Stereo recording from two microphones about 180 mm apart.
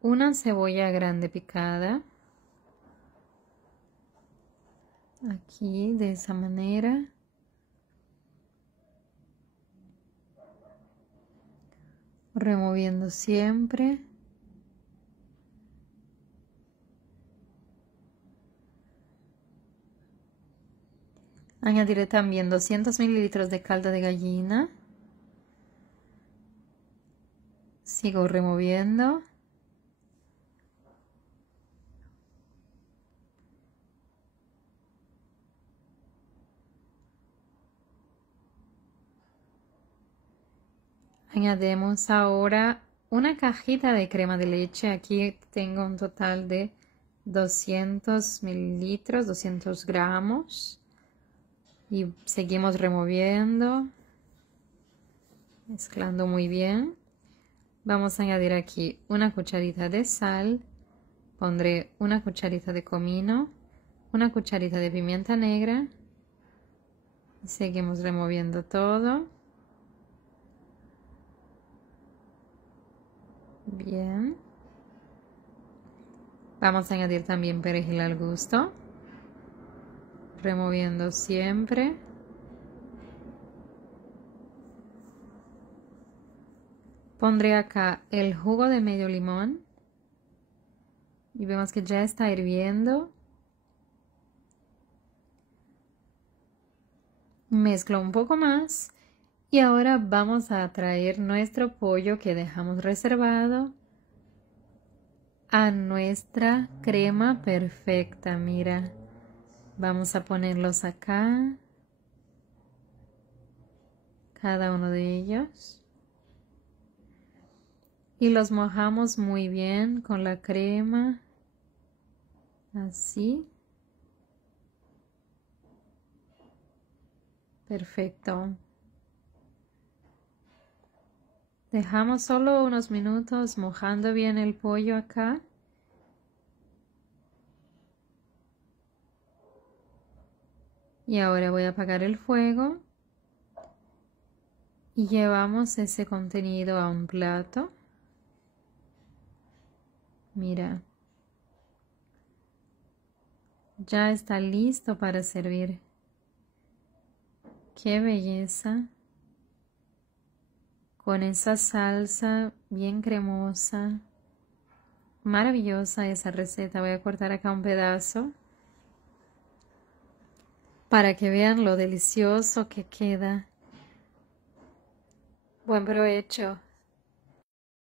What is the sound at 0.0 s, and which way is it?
A woman's voice, 55° right (ahead or behind).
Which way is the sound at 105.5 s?
55° right (ahead or behind).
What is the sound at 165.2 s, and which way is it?
A woman's voice, 65° right (ahead or behind).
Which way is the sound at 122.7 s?
65° right (ahead or behind).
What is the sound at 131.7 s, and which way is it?
A woman's voice, 65° right (ahead or behind).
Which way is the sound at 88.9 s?
60° right (ahead or behind).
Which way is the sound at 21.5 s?
60° right (ahead or behind).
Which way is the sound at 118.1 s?
65° right (ahead or behind).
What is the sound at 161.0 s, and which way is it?
A woman's voice, 65° right (ahead or behind).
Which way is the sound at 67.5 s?
60° right (ahead or behind).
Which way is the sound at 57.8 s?
55° right (ahead or behind).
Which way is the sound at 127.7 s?
65° right (ahead or behind).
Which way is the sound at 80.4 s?
60° right (ahead or behind).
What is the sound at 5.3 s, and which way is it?
A woman's voice, 65° right (ahead or behind).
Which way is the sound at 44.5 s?
55° right (ahead or behind).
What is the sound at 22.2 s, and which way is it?
Speech, 60° right (ahead or behind).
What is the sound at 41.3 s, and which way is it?
Speech, 60° right (ahead or behind).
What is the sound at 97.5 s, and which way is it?
A woman's voice, 60° right (ahead or behind).